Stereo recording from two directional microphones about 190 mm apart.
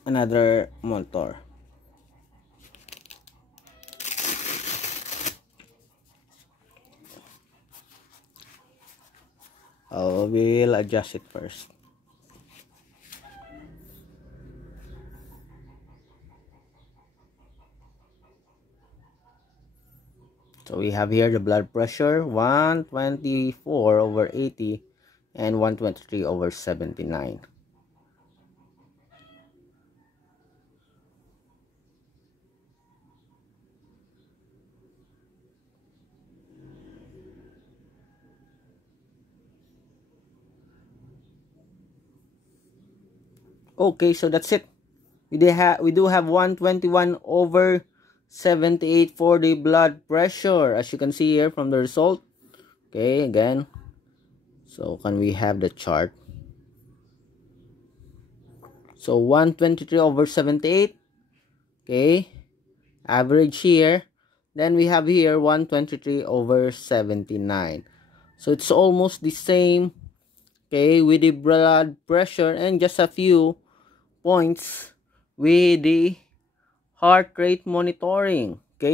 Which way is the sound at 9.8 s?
25° left (ahead or behind).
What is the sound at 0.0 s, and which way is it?
Speech, 25° left (ahead or behind).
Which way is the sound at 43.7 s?
20° left (ahead or behind).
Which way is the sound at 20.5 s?
20° left (ahead or behind).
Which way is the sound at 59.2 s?
25° left (ahead or behind).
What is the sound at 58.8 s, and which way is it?
Chicken, 25° left (ahead or behind).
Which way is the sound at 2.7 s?
35° left (ahead or behind).